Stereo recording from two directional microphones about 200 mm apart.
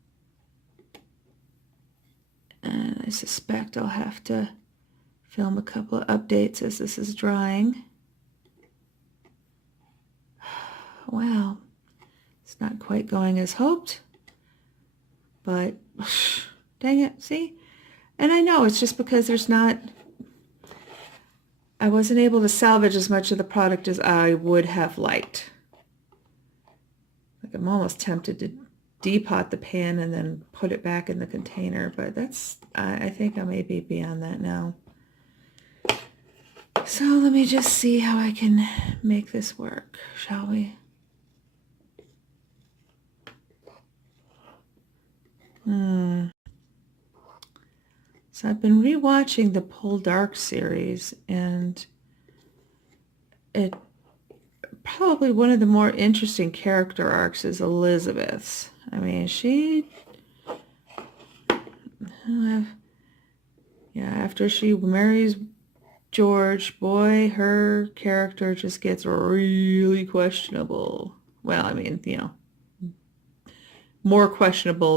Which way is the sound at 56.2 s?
40° right (ahead or behind).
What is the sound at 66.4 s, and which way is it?
Speech, 40° right (ahead or behind).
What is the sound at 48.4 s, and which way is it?
Speech, 40° right (ahead or behind).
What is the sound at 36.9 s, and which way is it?
Speech, 35° right (ahead or behind).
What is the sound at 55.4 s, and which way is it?
Speech, 40° right (ahead or behind).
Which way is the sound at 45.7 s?
35° right (ahead or behind).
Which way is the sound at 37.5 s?
40° right (ahead or behind).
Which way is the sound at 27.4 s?
45° right (ahead or behind).